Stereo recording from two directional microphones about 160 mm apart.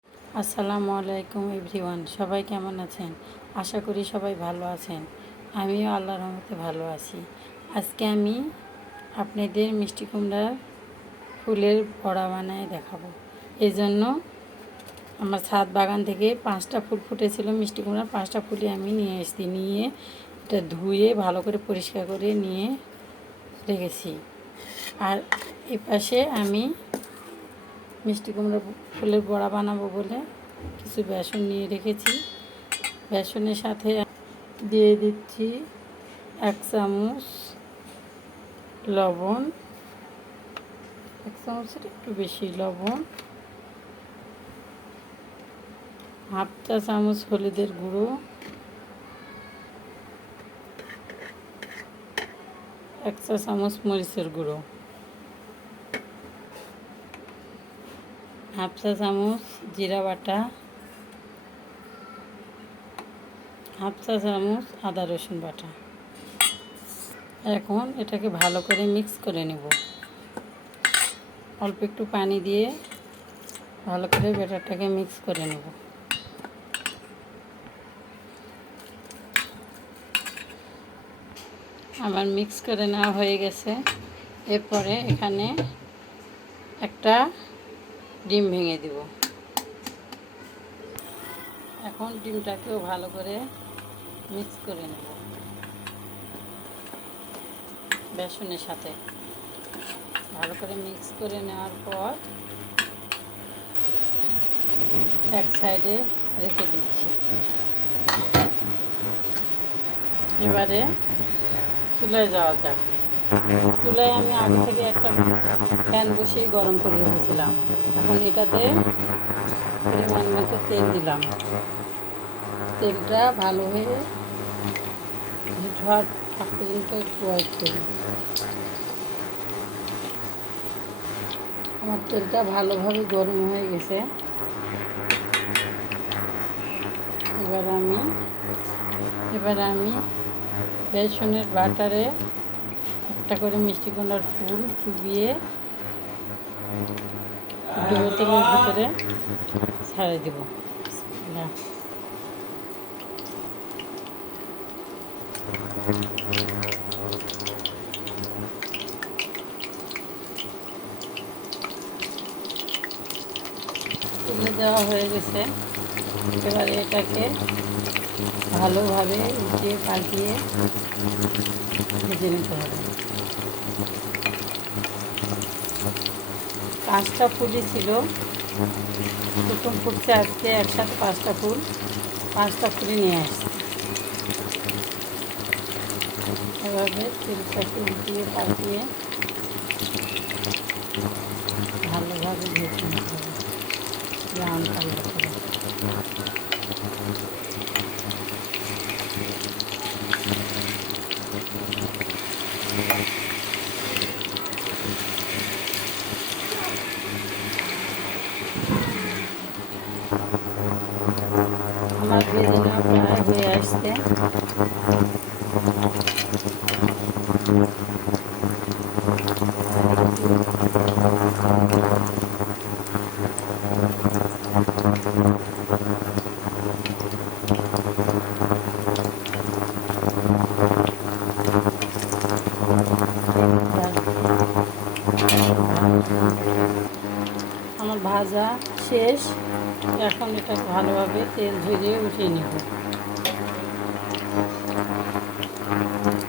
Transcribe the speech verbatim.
আসসালামু আলাইকুম এভরিওয়ান, সবাই কেমন আছেন? আশা করি সবাই ভালো আছেন। আমিও আল্লাহর রহমতে ভালো আছি। আজকে আমি আপনাদের মিষ্টি কুমড়ার ফুলের বড়া বানায় দেখাবো। এই জন্য আমার ছাদ বাগান থেকে পাঁচটা ফুল ফুটেছিল মিষ্টি কুমড়ার, পাঁচটা ফুলই আমি নিয়ে এসেছি। নিয়ে এটা ধুয়ে ভালো করে পরিষ্কার করে নিয়ে রেখেছি। আর এই পাশে আমি মিষ্টি কুমড়া ফুলের বড়া বানাবো বলে কিছু বেসন নিয়ে রেখেছি। বেসনের সাথে দিয়ে দিচ্ছি এক চামচ লবণ, এক চামচের একটু বেশি লবণ, হাফ চা চামচ হলুদের গুঁড়ো, এক চা চামচ মরিচের গুঁড়ো, হাফ চা চামচ জিরা বাটা, হাফ চা চামচ আদা রসুন বাটা। এখন এটাকে ভালো করে মিক্স করে নেব। অল্প একটু পানি দিয়ে ভালো করে ব্যাটারটাকে মিক্স করে নেব। আমার মিক্স করে নেওয়া হয়ে গেছে। এরপরে এখানে একটা ডিম ভেঙে দিব। এখন ডিমটাকেও ভালো করে মিক্স করে নেব বেসনের সাথে। ভালো করে মিক্স করে নেওয়ার পর এক সাইডে রেখে দিচ্ছি। এবারে চুলায় যাওয়া যাক। চুলায় আমি আগে থেকে একটা প্যান বসিয়ে গরম করে রেখেছিলাম। এখন এটাতে পরিমাণ মতো তেল দিলাম। তেলটা ভালো হয়ে হিট হওয়ার পর্যন্ত একটু ওয়েট করি। আমার তেলটা ভালোভাবে গরম হয়ে গেছে। এবার আমি এবার আমি বেসনের বাটারে একটা করে মিষ্টি কুমড়ার ফুল চুবিয়ে বোতলের ভিতরে ছাড়িয়ে দেব। তুলে দেওয়া হয়ে গেছে। এবারে এটাকে ভালোভাবে উঠিয়ে পাল্টিয়ে ভেজে নিতে হবে। পাঁচটা ফুলই ছিল, প্রথম ফুটছে আজকে একসাথে পাঁচটা ফুল, পাঁচটা ফুলই নিয়ে আসছি। এভাবে তেলটাকে উঠিয়ে পাল্টিয়ে ভালোভাবে ভেজে নিতে হবে ব্রাউন কালার করে। আমার ভেজে নেওয়া প্রায় হয়ে আসছে। আমার ভাজা শেষ। এখন এটা ভালোভাবে তেল ঝরিয়ে উঠিয়ে নেব।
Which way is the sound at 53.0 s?
10° right (ahead or behind).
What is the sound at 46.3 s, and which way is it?
A woman's voice, 5° right (ahead or behind).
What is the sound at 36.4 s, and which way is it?
Speech, 5° right (ahead or behind).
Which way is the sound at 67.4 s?
5° right (ahead or behind).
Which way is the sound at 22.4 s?
5° right (ahead or behind).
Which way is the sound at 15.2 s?
10° right (ahead or behind).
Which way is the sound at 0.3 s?
5° right (ahead or behind).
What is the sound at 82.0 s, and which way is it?
Speech, 5° right (ahead or behind).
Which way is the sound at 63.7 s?
Centre (ahead or behind).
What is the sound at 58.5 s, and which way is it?
A woman's voice, centre (ahead or behind).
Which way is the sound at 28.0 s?
20° right (ahead or behind).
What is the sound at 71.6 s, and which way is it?
Speech, 5° right (ahead or behind).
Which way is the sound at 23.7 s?
10° right (ahead or behind).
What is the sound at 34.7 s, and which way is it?
A woman's voice, 15° right (ahead or behind).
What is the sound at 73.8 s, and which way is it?
Speech, 10° right (ahead or behind).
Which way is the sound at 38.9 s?
10° right (ahead or behind).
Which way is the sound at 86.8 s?
10° right (ahead or behind).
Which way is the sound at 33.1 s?
5° right (ahead or behind).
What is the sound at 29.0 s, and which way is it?
Speech, 5° right (ahead or behind).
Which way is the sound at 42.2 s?
10° right (ahead or behind).